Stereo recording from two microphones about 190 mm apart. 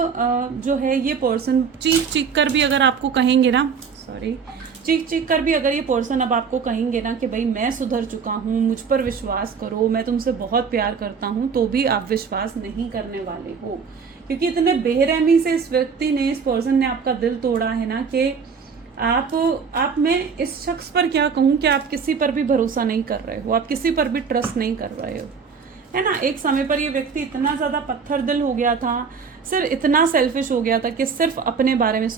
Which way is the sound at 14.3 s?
55° right (ahead or behind).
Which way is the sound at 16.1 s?
55° right (ahead or behind).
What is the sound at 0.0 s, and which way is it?
A woman's voice, 45° right (ahead or behind).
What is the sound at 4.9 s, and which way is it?
A woman's voice, 45° right (ahead or behind).